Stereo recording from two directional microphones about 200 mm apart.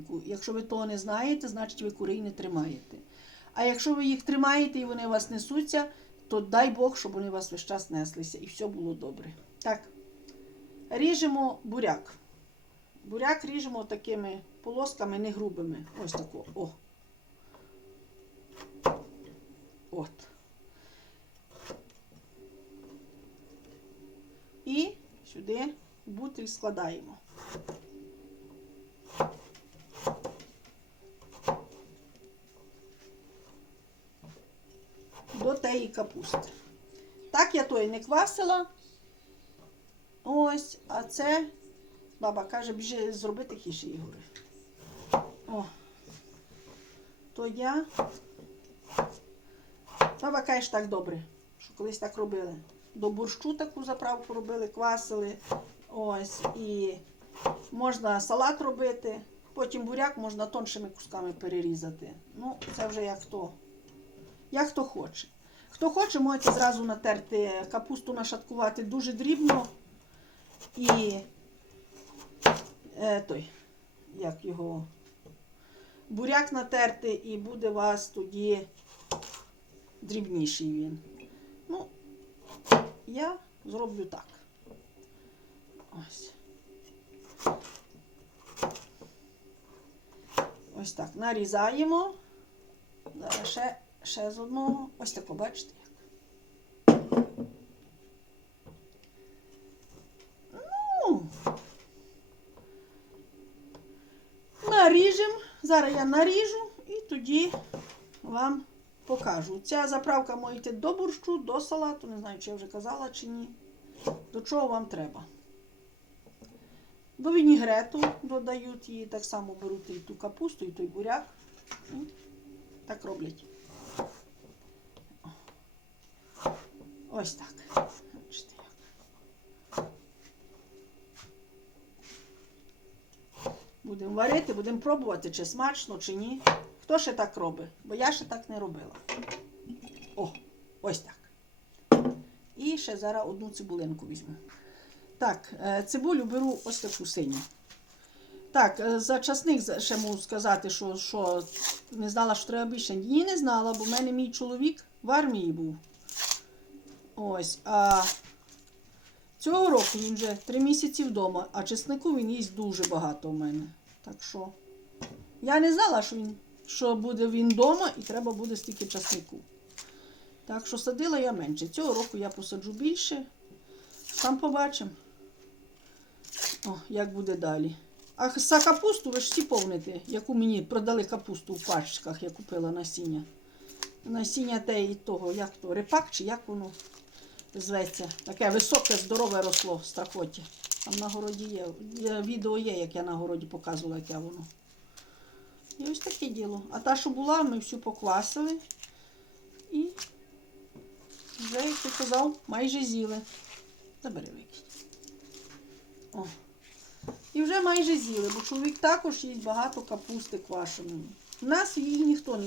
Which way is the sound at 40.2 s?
20° right (ahead or behind).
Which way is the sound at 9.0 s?
15° right (ahead or behind).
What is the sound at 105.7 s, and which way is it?
Speech, 15° right (ahead or behind).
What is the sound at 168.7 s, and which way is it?
A woman's voice, 10° right (ahead or behind).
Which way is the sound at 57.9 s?
15° right (ahead or behind).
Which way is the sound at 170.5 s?
20° right (ahead or behind).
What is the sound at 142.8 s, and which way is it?
Speech, 15° right (ahead or behind).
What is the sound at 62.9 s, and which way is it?
Speech, 10° right (ahead or behind).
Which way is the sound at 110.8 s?
15° right (ahead or behind).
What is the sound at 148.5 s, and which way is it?
Speech, 20° right (ahead or behind).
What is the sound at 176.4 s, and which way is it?
A woman's voice, 15° right (ahead or behind).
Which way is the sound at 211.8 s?
20° right (ahead or behind).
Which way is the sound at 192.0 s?
25° right (ahead or behind).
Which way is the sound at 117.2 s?
15° right (ahead or behind).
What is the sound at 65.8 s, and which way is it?
Speech, 15° right (ahead or behind).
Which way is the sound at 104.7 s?
15° right (ahead or behind).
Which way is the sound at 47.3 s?
15° right (ahead or behind).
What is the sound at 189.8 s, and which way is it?
Speech, 20° right (ahead or behind).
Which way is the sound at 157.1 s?
20° right (ahead or behind).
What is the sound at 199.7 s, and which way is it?
Speech, 25° right (ahead or behind).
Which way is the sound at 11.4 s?
20° right (ahead or behind).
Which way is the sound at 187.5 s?
20° right (ahead or behind).